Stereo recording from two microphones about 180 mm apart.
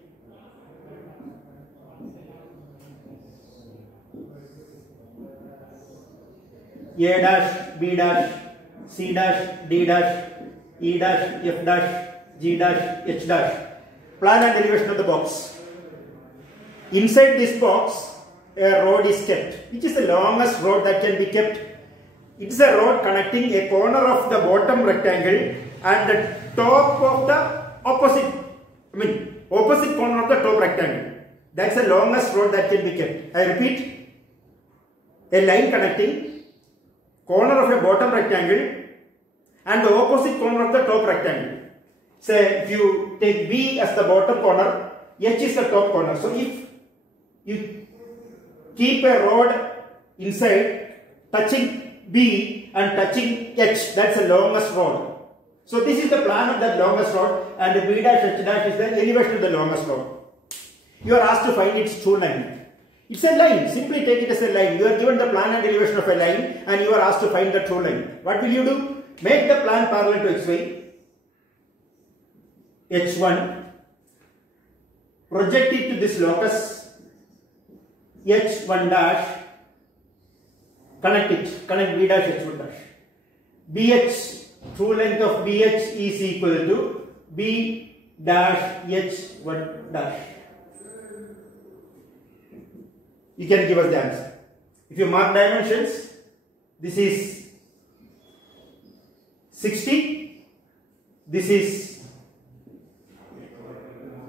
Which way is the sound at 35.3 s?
15° left (ahead or behind).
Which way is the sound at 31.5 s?
15° left (ahead or behind).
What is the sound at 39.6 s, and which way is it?
A man's voice, 10° left (ahead or behind).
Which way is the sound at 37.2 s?
10° left (ahead or behind).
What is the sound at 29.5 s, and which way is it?
A man's voice, 10° left (ahead or behind).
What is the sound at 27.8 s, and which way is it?
Speech, 10° left (ahead or behind).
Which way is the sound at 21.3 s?
20° left (ahead or behind).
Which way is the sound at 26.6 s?
10° left (ahead or behind).